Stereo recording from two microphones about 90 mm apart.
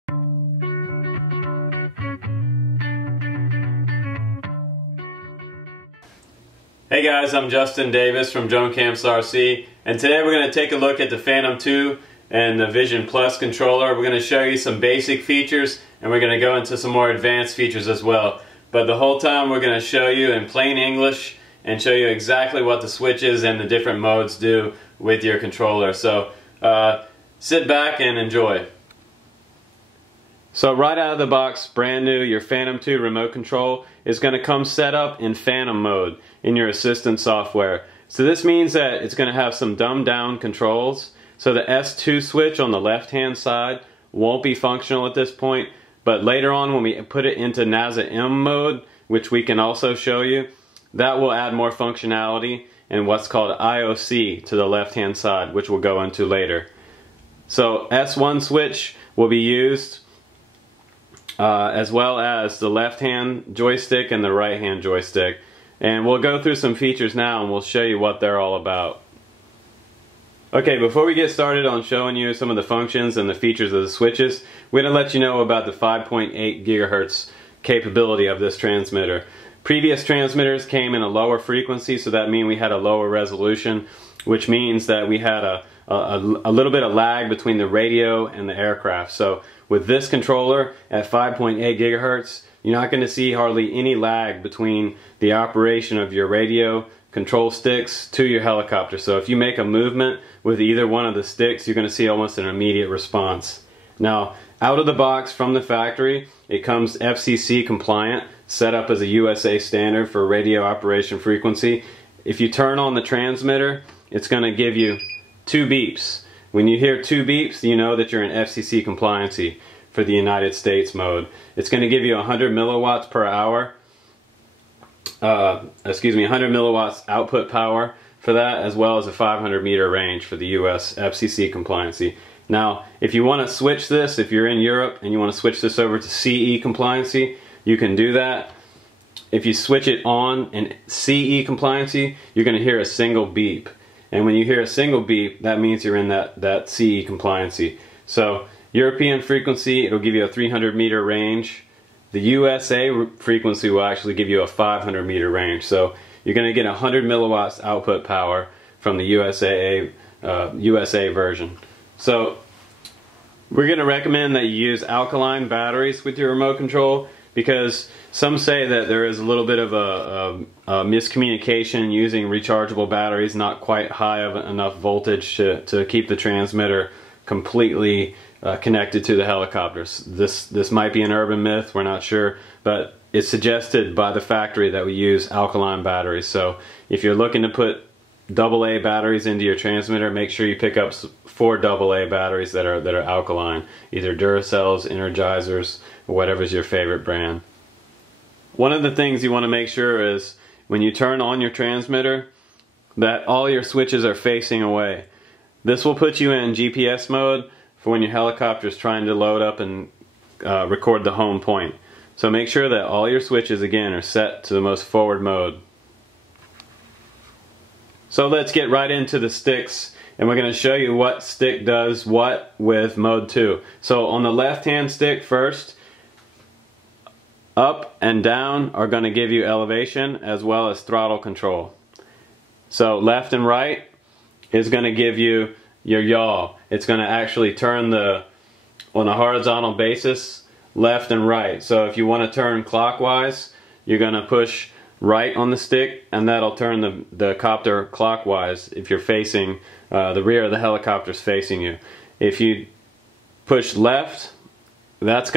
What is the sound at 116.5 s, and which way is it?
Speech, 15° right (ahead or behind).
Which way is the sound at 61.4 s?
15° right (ahead or behind).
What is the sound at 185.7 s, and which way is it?
Speech, 20° right (ahead or behind).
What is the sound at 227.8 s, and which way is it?
Speech, 15° right (ahead or behind).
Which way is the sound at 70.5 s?
20° right (ahead or behind).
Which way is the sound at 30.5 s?
15° right (ahead or behind).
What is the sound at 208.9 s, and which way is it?
Speech, 15° right (ahead or behind).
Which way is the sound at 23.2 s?
Centre (ahead or behind).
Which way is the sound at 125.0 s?
10° right (ahead or behind).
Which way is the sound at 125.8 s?
15° right (ahead or behind).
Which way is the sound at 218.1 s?
15° right (ahead or behind).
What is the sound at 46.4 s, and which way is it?
Speech, 15° right (ahead or behind).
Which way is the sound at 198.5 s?
15° right (ahead or behind).